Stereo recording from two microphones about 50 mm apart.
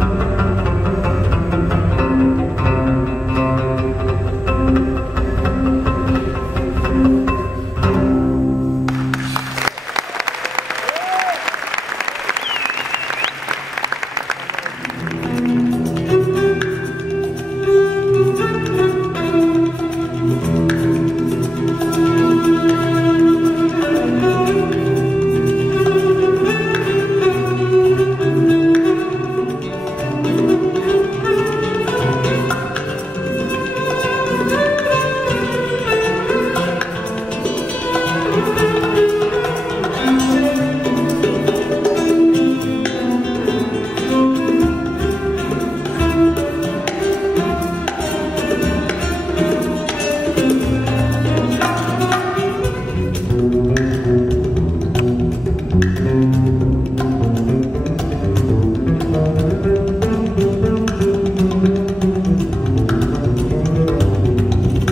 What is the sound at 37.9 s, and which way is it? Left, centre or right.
Music, left.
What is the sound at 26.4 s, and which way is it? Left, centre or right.
Music, left.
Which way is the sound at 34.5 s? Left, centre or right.
Left.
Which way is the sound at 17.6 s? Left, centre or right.
Left.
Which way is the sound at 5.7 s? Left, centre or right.
Centre.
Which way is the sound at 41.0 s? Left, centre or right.
Left.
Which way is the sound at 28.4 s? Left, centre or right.
Left.